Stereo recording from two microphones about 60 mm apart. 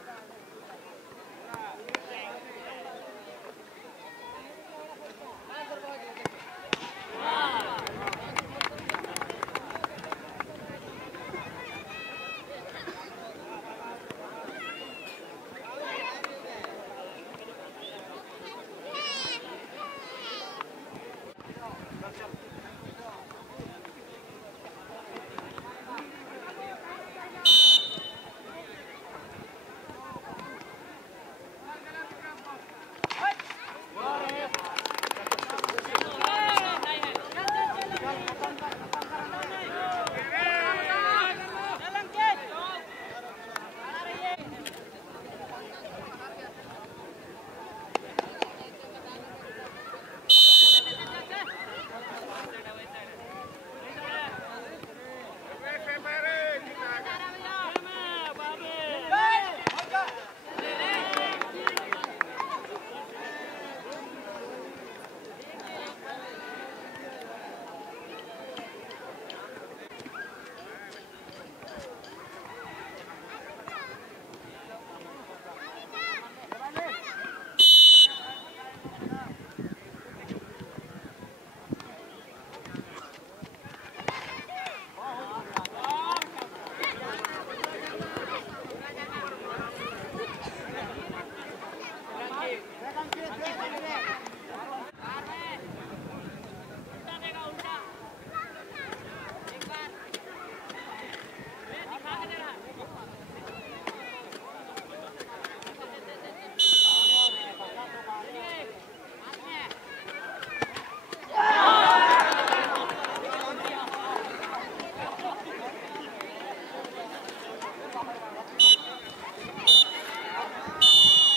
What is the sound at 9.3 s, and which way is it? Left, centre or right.
Run, left.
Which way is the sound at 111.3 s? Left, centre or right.
Centre.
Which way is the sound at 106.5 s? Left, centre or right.
Centre.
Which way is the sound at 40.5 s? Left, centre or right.
Left.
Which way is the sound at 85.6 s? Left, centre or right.
Left.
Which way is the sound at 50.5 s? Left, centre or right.
Centre.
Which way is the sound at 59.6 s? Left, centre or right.
Centre.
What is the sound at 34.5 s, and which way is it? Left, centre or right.
Run, left.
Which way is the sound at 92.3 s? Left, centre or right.
Centre.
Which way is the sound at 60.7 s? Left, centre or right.
Centre.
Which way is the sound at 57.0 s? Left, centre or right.
Left.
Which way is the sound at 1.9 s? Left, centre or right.
Centre.